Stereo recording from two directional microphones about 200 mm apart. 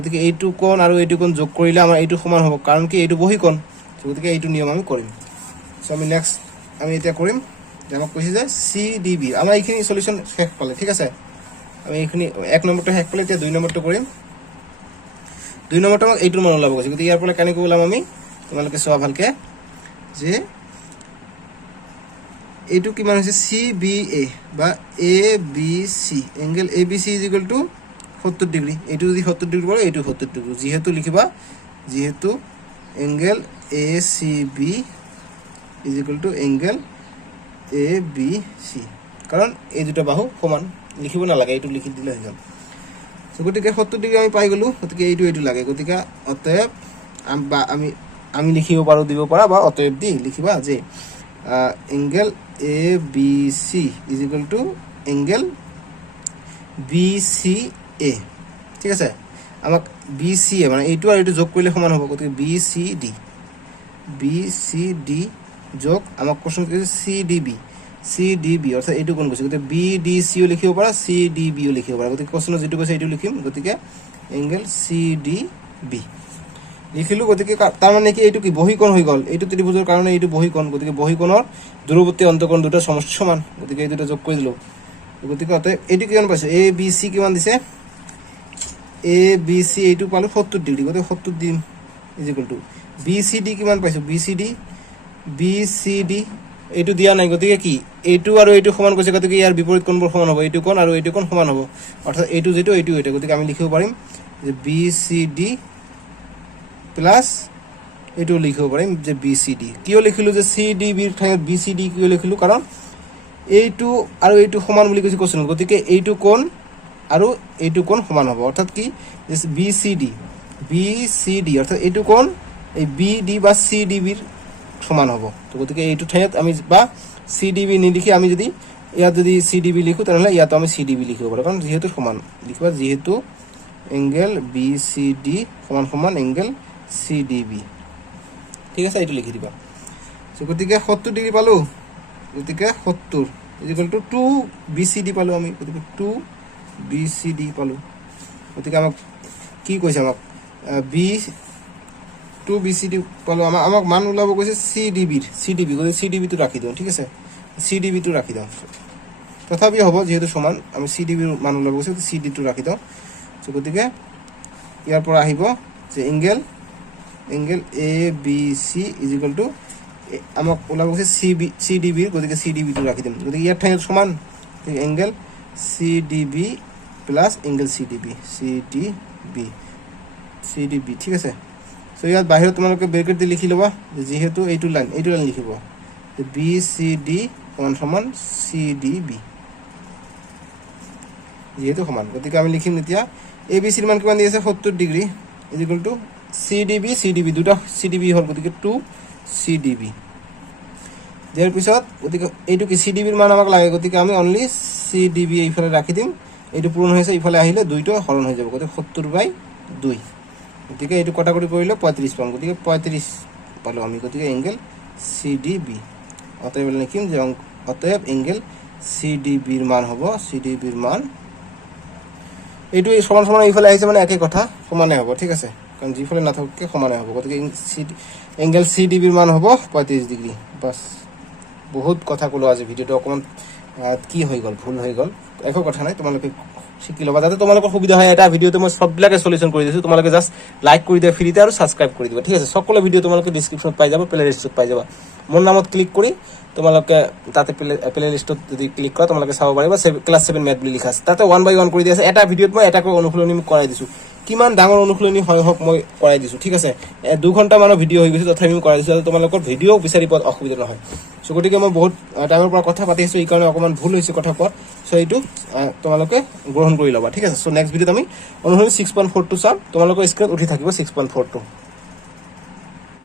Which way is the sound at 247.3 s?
15° right (ahead or behind).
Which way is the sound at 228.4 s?
25° right (ahead or behind).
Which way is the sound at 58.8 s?
45° right (ahead or behind).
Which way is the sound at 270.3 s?
15° right (ahead or behind).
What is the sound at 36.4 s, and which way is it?
Speech, 45° right (ahead or behind).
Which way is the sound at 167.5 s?
40° right (ahead or behind).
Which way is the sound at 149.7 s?
40° right (ahead or behind).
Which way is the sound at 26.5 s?
50° right (ahead or behind).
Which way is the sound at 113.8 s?
35° right (ahead or behind).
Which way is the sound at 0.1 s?
40° right (ahead or behind).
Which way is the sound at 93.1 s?
35° right (ahead or behind).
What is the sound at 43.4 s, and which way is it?
Speech, 40° right (ahead or behind).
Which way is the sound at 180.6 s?
40° right (ahead or behind).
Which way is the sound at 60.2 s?
45° right (ahead or behind).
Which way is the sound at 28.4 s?
55° right (ahead or behind).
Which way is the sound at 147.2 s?
35° right (ahead or behind).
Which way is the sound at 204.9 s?
30° right (ahead or behind).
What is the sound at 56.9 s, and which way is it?
Mantra, 40° right (ahead or behind).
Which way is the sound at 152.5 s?
30° right (ahead or behind).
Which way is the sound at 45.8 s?
45° right (ahead or behind).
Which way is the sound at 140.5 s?
40° right (ahead or behind).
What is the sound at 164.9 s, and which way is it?
Speech, 40° right (ahead or behind).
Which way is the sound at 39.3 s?
40° right (ahead or behind).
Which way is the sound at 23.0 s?
45° right (ahead or behind).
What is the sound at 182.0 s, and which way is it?
Speech, 40° right (ahead or behind).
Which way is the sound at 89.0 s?
35° right (ahead or behind).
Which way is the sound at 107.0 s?
40° right (ahead or behind).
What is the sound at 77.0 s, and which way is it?
A man's voice, 35° right (ahead or behind).